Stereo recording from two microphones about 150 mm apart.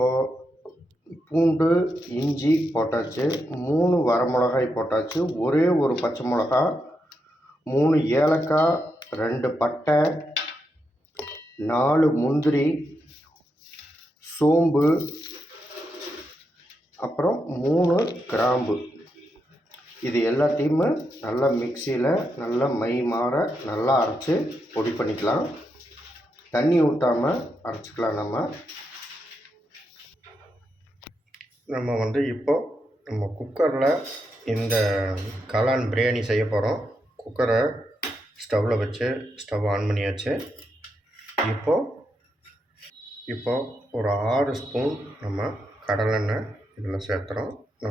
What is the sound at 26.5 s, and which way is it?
Speech, 15° left (ahead or behind).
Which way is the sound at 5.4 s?
15° left (ahead or behind).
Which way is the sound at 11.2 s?
15° left (ahead or behind).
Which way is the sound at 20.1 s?
15° left (ahead or behind).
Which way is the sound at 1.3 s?
15° left (ahead or behind).